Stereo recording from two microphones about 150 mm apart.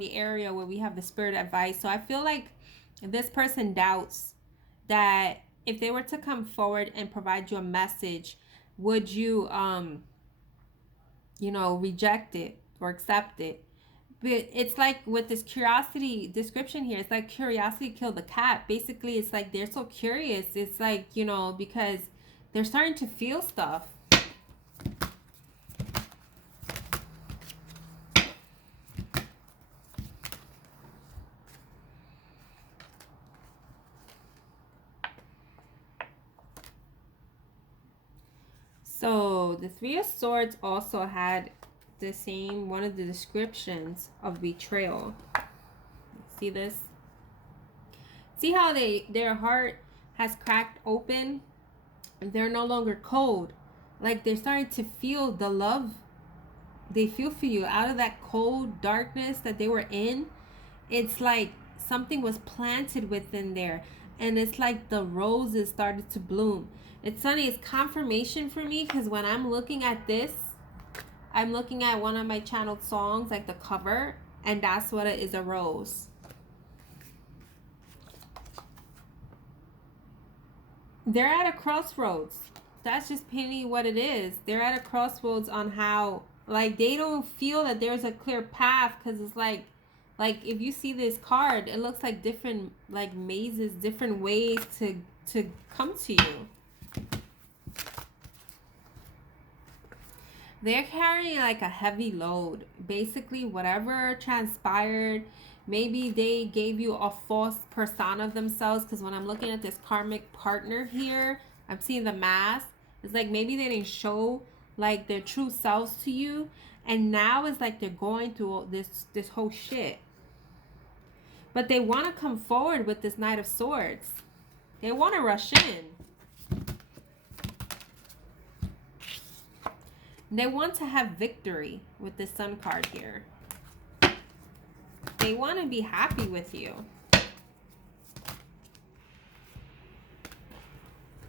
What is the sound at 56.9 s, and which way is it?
A woman's voice, 35° right (ahead or behind).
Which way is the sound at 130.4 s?
40° right (ahead or behind).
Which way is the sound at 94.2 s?
40° right (ahead or behind).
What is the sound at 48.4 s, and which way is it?
A woman's voice, 40° right (ahead or behind).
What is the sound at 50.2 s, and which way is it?
A woman's voice, 50° right (ahead or behind).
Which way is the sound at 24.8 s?
10° right (ahead or behind).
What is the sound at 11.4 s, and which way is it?
A woman's voice, 40° right (ahead or behind).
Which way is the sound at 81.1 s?
35° right (ahead or behind).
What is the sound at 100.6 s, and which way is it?
Speech, 45° right (ahead or behind).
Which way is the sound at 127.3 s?
5° right (ahead or behind).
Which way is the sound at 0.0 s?
40° right (ahead or behind).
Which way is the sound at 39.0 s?
40° right (ahead or behind).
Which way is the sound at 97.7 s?
5° right (ahead or behind).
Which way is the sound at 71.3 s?
30° right (ahead or behind).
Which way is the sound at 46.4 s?
40° right (ahead or behind).